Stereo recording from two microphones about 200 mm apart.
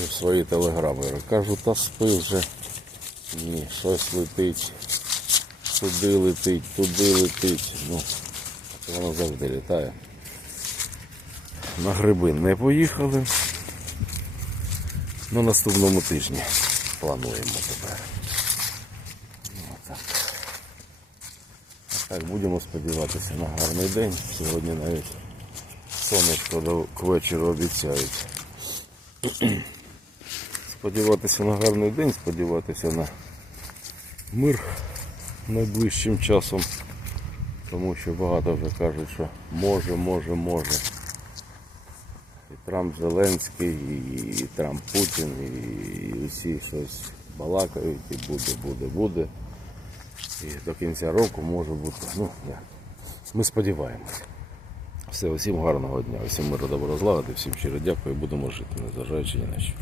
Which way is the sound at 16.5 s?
Centre (ahead or behind).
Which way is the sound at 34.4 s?
5° right (ahead or behind).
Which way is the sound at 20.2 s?
15° right (ahead or behind).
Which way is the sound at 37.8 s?
5° right (ahead or behind).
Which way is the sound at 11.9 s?
10° right (ahead or behind).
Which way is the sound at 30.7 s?
10° right (ahead or behind).